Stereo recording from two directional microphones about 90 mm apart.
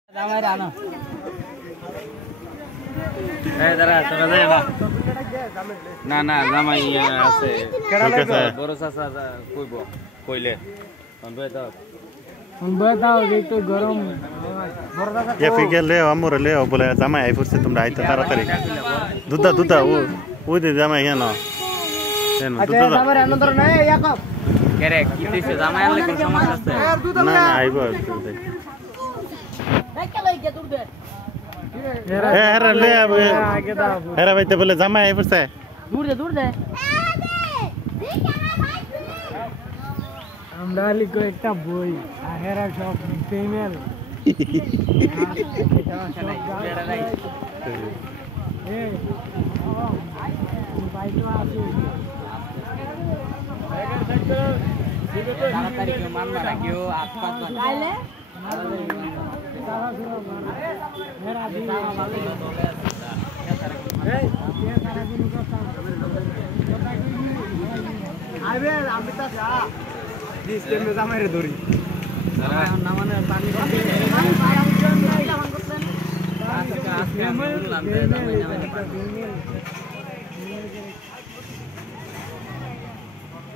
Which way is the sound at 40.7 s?
45° left (ahead or behind).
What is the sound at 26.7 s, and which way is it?
Speech, 45° right (ahead or behind).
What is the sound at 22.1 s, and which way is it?
Vehicle, 20° left (ahead or behind).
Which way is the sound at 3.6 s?
65° left (ahead or behind).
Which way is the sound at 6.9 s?
70° left (ahead or behind).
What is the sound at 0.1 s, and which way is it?
Speech, 90° right.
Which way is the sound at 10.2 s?
35° left (ahead or behind).